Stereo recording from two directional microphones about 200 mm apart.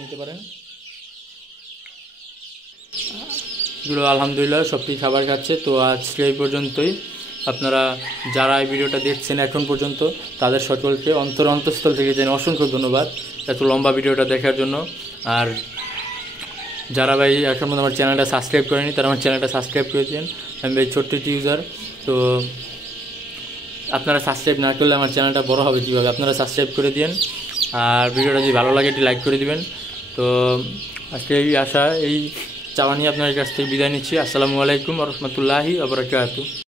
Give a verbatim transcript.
নিতে পারেন। এগুলো আলহামদুলিল্লাহ সবটি খাবার খাচ্ছে। তো আজকে এই পর্যন্তই। আপনারা যারা এই ভিডিওটা দেখছেন এখন পর্যন্ত তাদের সকলকে অন্তর অন্তঃস্থল থেকে জানি অসংখ্য ধন্যবাদ এত লম্বা ভিডিওটা দেখার জন্য। আর যারা ভাই এখন পর্যন্ত আমার চ্যানেলটা সাবস্ক্রাইব করেনি তারা আমার চ্যানেলটা সাবস্ক্রাইব করে দিন। আমি ভাই ছোট্ট একটি ইউজার, তো আপনারা সাবস্ক্রাইব না করলে আমার চ্যানেলটা বড় হবে কীভাবে, আপনারা সাবস্ক্রাইব করে দিন। আর ভিডিওটা যদি ভালো লাগে একটি লাইক করে দিবেন। তো আজকে এই আশা এই চাওয়া নিয়ে আপনার কাছ থেকে বিদায় নিচ্ছি। আসসালামু আলাইকুম ওয়া রাহমাতুল্লাহি ওয়া বারাকাতুহু।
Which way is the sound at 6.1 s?
10° right (ahead or behind).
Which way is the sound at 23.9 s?
10° right (ahead or behind).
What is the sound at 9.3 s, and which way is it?
Speech, 15° right (ahead or behind).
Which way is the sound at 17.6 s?
15° right (ahead or behind).